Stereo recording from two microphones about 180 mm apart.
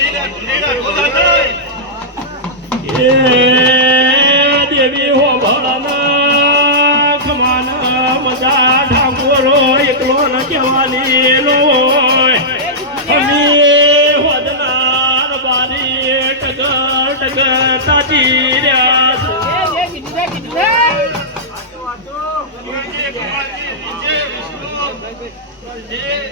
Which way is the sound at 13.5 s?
90° right.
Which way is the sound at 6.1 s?
75° right (ahead or behind).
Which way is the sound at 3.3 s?
90° right.